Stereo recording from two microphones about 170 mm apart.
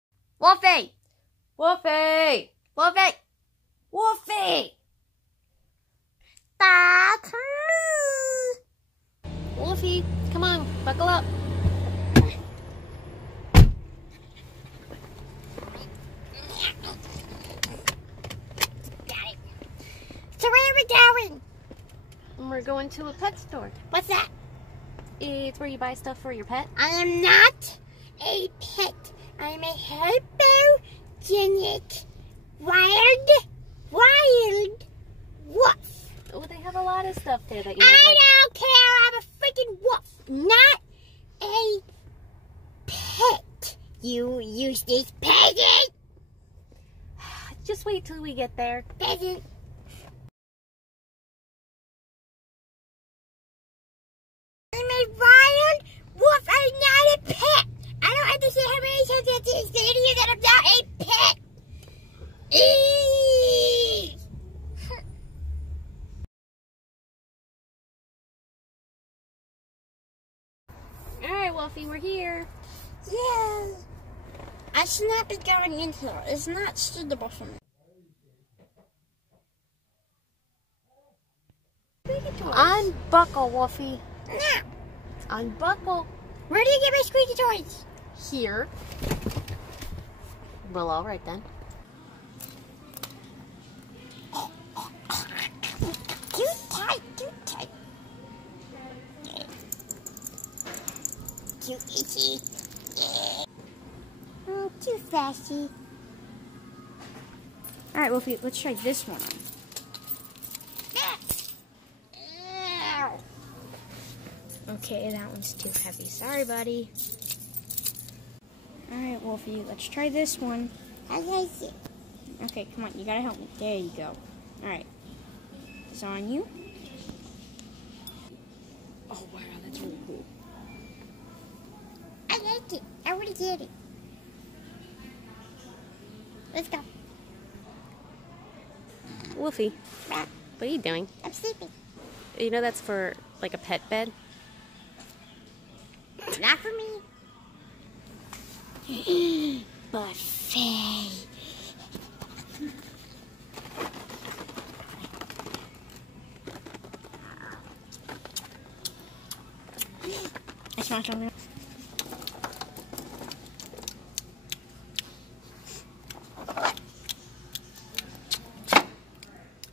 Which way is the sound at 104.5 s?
20° left (ahead or behind).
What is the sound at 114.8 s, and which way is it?
A woman's voice, 65° left (ahead or behind).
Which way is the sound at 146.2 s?
10° left (ahead or behind).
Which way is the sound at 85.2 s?
15° left (ahead or behind).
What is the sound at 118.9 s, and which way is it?
Speech, 45° left (ahead or behind).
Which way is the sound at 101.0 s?
Centre (ahead or behind).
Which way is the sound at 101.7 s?
20° left (ahead or behind).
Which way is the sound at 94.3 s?
15° left (ahead or behind).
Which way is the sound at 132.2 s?
55° left (ahead or behind).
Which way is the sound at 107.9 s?
20° left (ahead or behind).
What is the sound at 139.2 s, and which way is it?
Speech, 5° left (ahead or behind).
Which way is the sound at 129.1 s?
30° left (ahead or behind).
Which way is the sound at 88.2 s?
20° left (ahead or behind).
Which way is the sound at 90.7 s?
20° left (ahead or behind).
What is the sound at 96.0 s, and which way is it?
Music, 15° left (ahead or behind).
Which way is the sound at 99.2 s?
15° left (ahead or behind).